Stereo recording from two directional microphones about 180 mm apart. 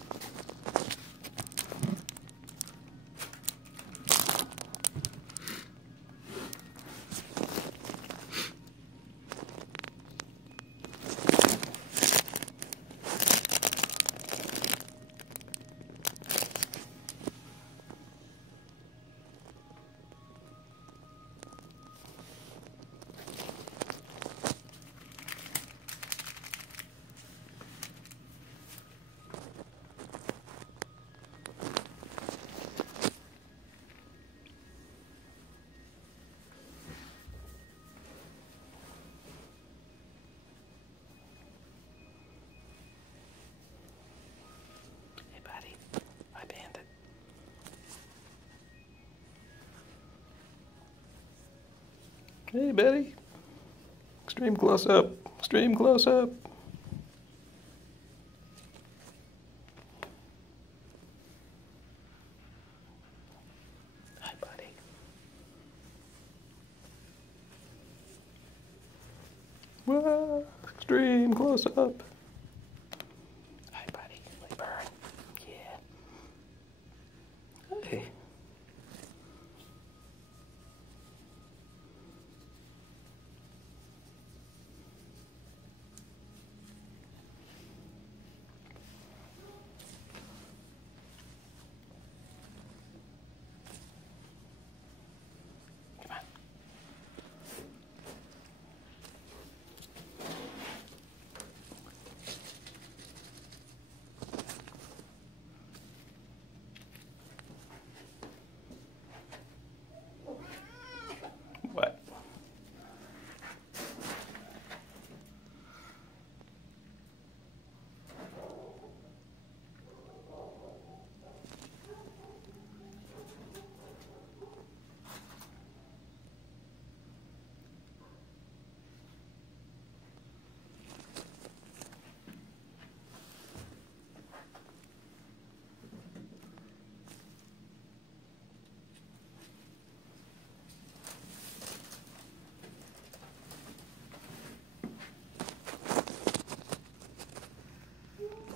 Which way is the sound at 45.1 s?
10° left (ahead or behind).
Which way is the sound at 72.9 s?
15° left (ahead or behind).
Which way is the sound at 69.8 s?
15° left (ahead or behind).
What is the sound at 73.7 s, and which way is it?
Whispering, 15° left (ahead or behind).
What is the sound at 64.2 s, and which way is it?
Whispering, 10° left (ahead or behind).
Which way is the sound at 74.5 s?
25° left (ahead or behind).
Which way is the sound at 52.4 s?
5° left (ahead or behind).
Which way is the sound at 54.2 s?
10° left (ahead or behind).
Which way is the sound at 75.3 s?
10° left (ahead or behind).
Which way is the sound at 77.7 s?
10° left (ahead or behind).